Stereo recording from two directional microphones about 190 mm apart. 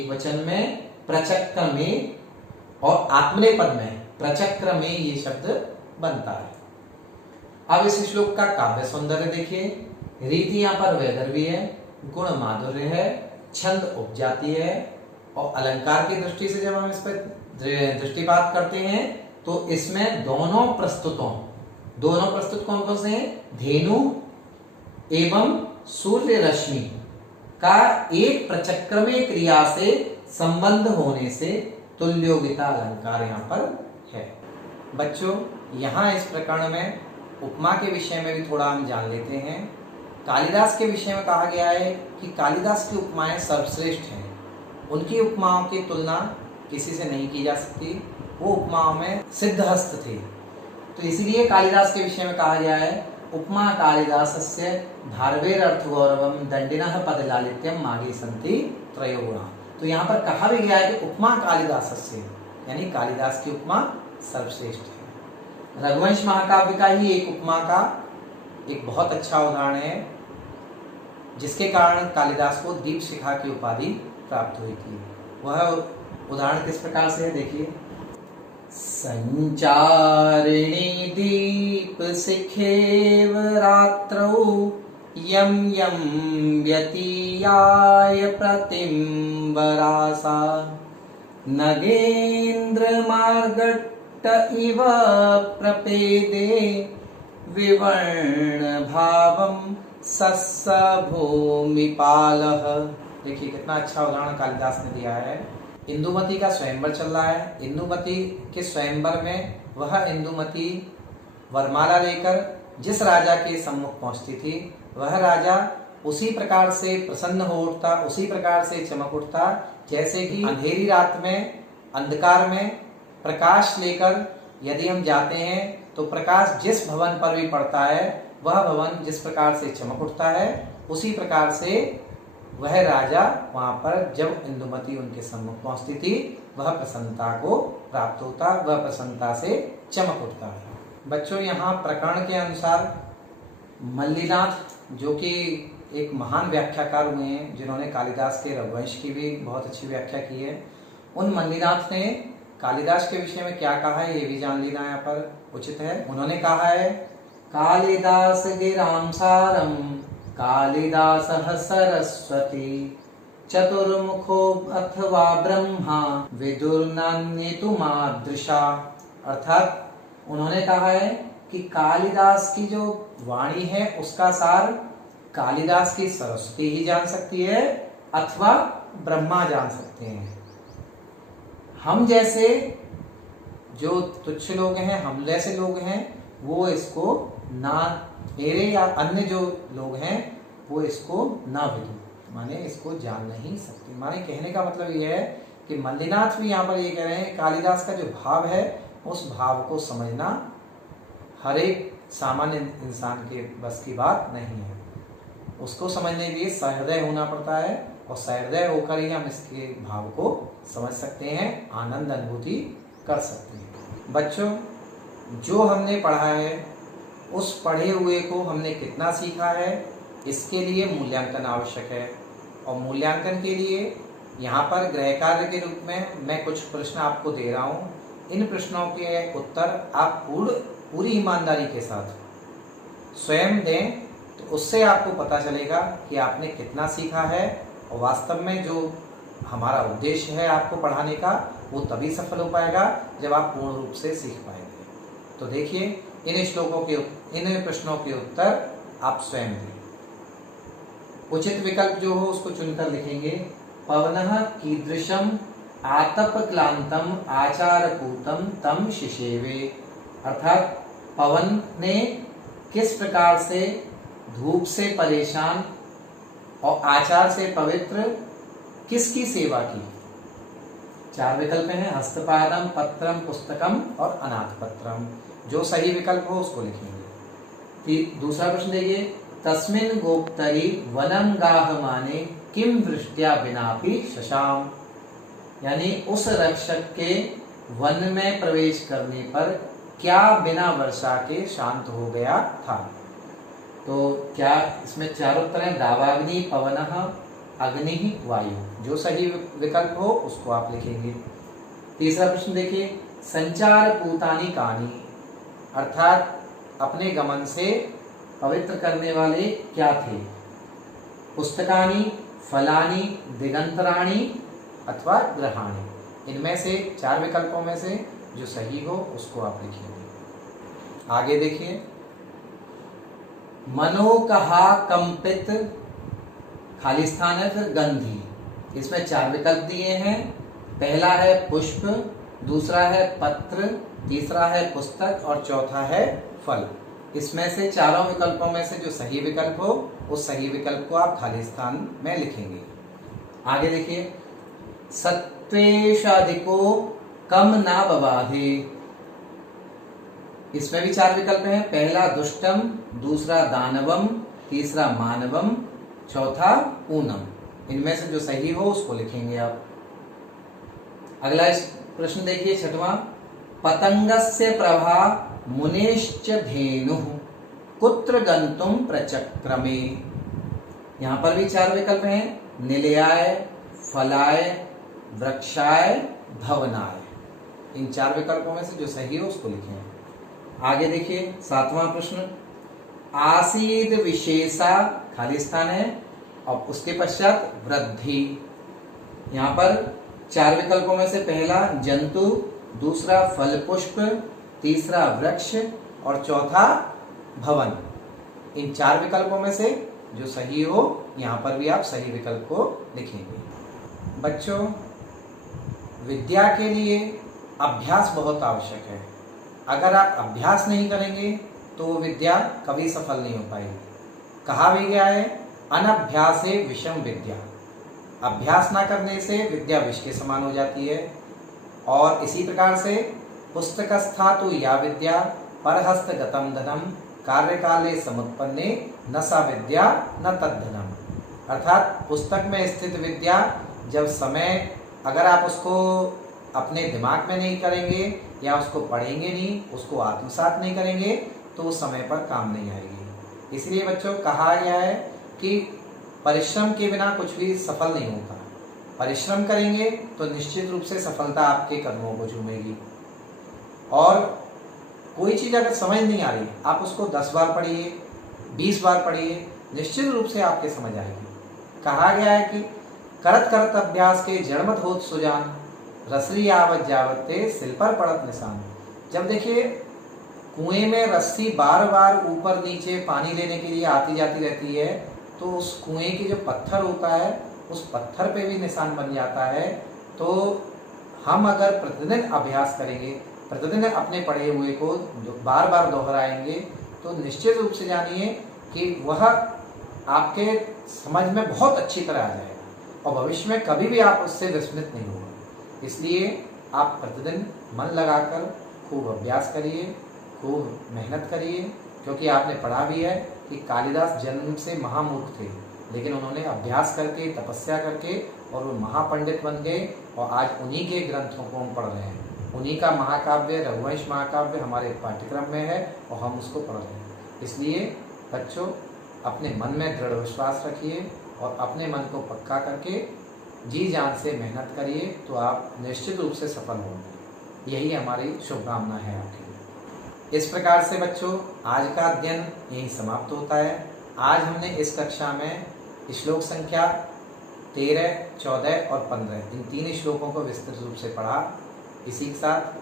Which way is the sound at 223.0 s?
20° right (ahead or behind).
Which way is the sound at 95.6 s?
20° right (ahead or behind).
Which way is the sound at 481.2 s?
20° right (ahead or behind).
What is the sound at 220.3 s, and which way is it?
A man's voice, 20° right (ahead or behind).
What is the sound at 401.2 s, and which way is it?
A man's voice, 20° right (ahead or behind).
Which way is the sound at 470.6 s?
20° right (ahead or behind).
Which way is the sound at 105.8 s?
20° right (ahead or behind).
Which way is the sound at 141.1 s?
25° right (ahead or behind).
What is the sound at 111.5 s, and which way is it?
Speech, 20° right (ahead or behind).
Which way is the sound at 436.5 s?
20° right (ahead or behind).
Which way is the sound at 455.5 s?
20° right (ahead or behind).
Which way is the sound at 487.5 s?
20° right (ahead or behind).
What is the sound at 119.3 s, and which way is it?
Speech, 25° right (ahead or behind).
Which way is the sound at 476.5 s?
20° right (ahead or behind).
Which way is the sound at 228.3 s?
20° right (ahead or behind).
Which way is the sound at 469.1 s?
20° right (ahead or behind).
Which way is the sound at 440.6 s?
20° right (ahead or behind).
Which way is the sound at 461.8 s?
20° right (ahead or behind).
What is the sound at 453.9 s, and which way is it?
Speech, 20° right (ahead or behind).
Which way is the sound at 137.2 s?
20° right (ahead or behind).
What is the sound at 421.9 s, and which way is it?
A man's voice, 20° right (ahead or behind).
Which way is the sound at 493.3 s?
20° right (ahead or behind).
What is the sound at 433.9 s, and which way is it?
A man's voice, 20° right (ahead or behind).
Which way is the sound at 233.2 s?
20° right (ahead or behind).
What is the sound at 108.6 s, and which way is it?
Speech, 25° right (ahead or behind).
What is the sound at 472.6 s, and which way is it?
Speech, 20° right (ahead or behind).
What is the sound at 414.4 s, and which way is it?
A man's voice, 20° right (ahead or behind).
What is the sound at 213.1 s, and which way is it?
A man's voice, 25° right (ahead or behind).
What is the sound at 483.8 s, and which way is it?
Speech, 20° right (ahead or behind).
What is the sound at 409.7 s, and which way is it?
A man's voice, 20° right (ahead or behind).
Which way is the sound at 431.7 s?
20° right (ahead or behind).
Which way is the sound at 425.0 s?
20° right (ahead or behind).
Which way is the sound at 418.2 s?
20° right (ahead or behind).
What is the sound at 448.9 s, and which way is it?
Speech, 20° right (ahead or behind).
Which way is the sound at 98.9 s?
20° right (ahead or behind).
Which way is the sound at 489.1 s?
20° right (ahead or behind).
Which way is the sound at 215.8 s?
20° right (ahead or behind).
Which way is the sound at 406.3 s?
20° right (ahead or behind).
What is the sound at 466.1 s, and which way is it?
Speech, 20° right (ahead or behind).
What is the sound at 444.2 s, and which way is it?
A man's voice, 20° right (ahead or behind).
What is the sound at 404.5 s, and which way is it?
A man's voice, 25° right (ahead or behind).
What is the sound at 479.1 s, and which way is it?
Speech, 20° right (ahead or behind).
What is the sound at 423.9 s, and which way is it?
A man's voice, 20° right (ahead or behind).